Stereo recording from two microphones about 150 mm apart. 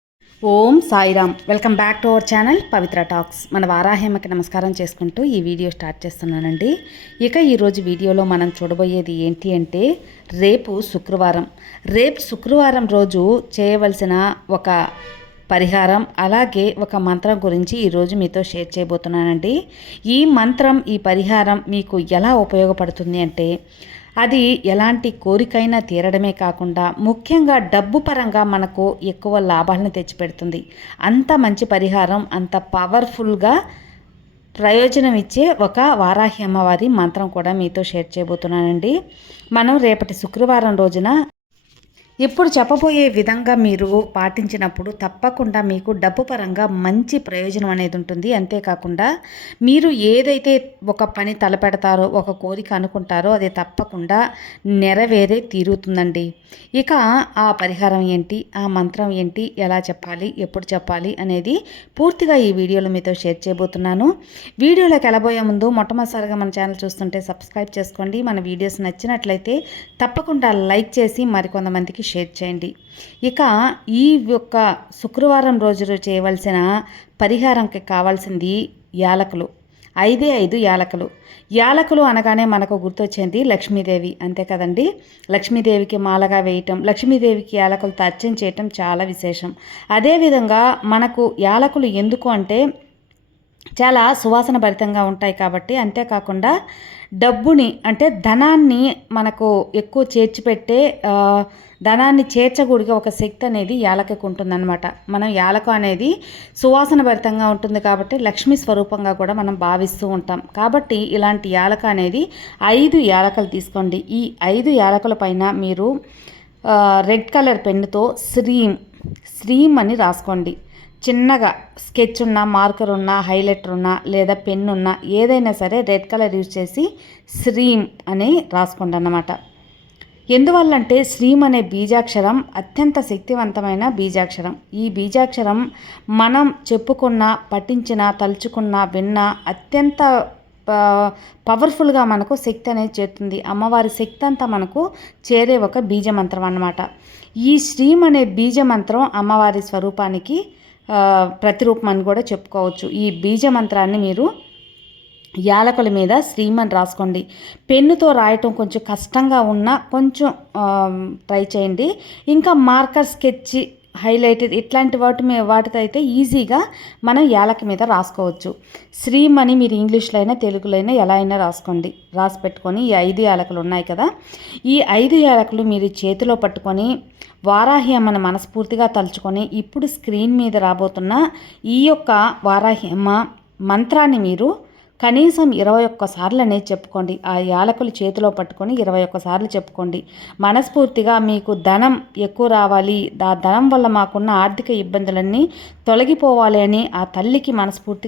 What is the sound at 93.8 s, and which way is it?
A woman's voice, 35° left (ahead or behind).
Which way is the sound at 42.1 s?
25° left (ahead or behind).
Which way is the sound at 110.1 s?
35° left (ahead or behind).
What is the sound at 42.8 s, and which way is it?
Speech, 60° left (ahead or behind).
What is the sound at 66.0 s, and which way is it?
A woman's voice, 45° left (ahead or behind).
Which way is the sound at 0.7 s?
25° left (ahead or behind).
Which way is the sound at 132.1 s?
30° left (ahead or behind).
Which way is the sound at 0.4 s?
40° left (ahead or behind).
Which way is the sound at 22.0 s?
50° left (ahead or behind).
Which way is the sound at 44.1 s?
65° left (ahead or behind).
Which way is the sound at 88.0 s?
40° left (ahead or behind).